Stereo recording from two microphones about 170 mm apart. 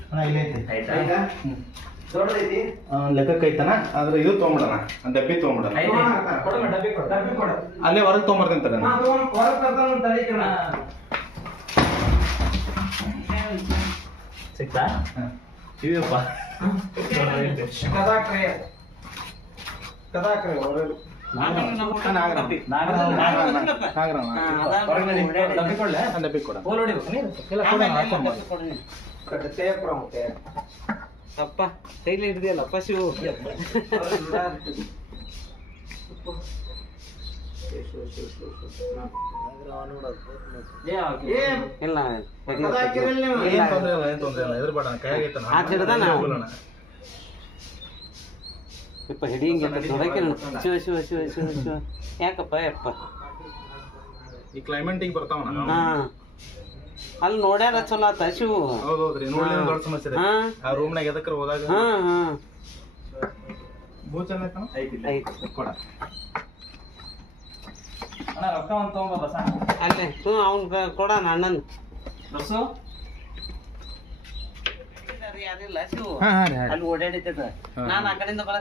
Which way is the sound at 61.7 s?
30° left (ahead or behind).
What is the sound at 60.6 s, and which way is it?
Speech, centre (ahead or behind).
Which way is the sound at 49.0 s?
30° left (ahead or behind).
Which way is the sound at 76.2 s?
25° right (ahead or behind).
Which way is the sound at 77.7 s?
30° right (ahead or behind).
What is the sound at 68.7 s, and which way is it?
Speech, centre (ahead or behind).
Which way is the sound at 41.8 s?
30° left (ahead or behind).